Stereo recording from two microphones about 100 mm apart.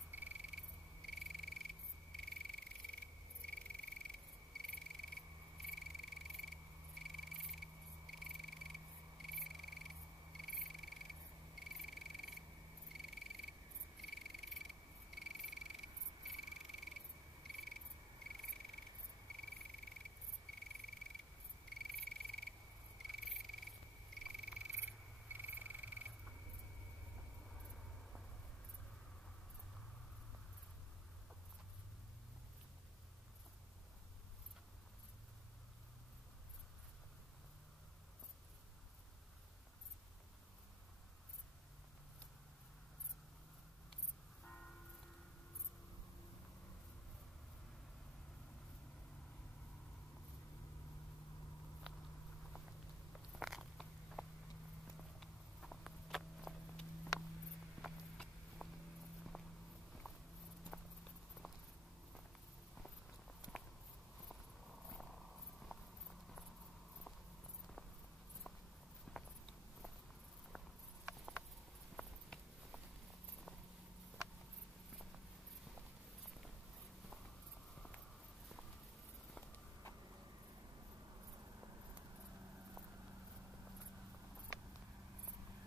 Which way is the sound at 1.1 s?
Centre (ahead or behind).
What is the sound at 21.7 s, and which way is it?
Frog, centre (ahead or behind).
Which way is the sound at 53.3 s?
Centre (ahead or behind).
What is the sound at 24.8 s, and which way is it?
Frog, 20° right (ahead or behind).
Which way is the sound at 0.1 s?
15° right (ahead or behind).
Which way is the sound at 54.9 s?
Centre (ahead or behind).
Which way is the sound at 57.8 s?
Centre (ahead or behind).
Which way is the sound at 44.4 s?
10° left (ahead or behind).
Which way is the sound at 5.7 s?
Centre (ahead or behind).